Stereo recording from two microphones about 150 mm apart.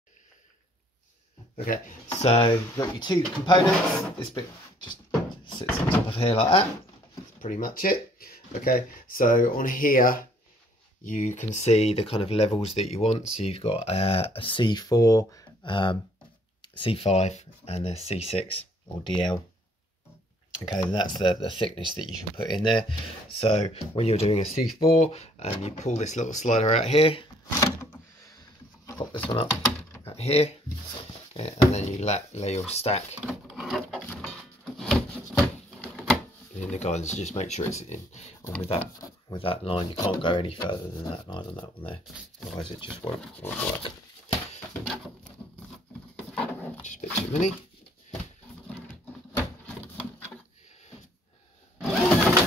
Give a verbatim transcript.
Okay, so you've got your two components. This bit just sits on top of here like that. That's pretty much it. Okay, so on here you can see the kind of levels that you want. So you've got uh, a C four, um, C five and a C six or D L. Okay, and that's the, the thickness that you can put in there. So when you're doing a C four and you pull this little slider out here, pop this one up out here, okay, and then you lay, lay your stack in the guidance. Just make sure it's in on with that with that line. You can't go any further than that line on that one there, otherwise it just won't, won't work. Just a bit too many.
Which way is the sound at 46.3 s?
10° left (ahead or behind).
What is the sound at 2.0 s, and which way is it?
Speech, 45° left (ahead or behind).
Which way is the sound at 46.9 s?
50° left (ahead or behind).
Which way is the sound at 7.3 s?
65° left (ahead or behind).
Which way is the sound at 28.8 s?
25° left (ahead or behind).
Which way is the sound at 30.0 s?
45° left (ahead or behind).